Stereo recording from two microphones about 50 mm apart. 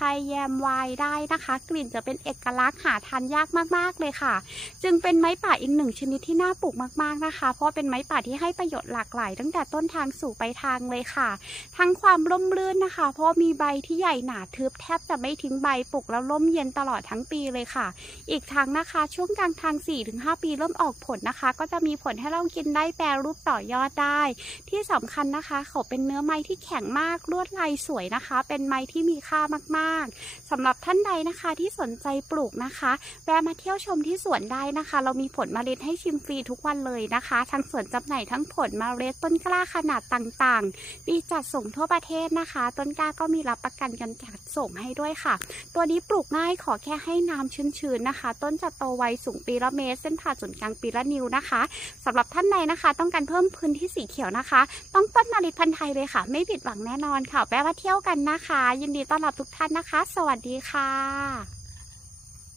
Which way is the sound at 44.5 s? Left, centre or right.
Centre.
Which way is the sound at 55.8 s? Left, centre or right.
Centre.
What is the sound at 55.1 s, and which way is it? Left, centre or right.
Speech, right.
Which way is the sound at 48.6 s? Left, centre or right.
Right.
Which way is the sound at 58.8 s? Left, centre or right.
Centre.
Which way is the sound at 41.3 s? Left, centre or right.
Centre.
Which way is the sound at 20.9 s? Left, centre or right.
Centre.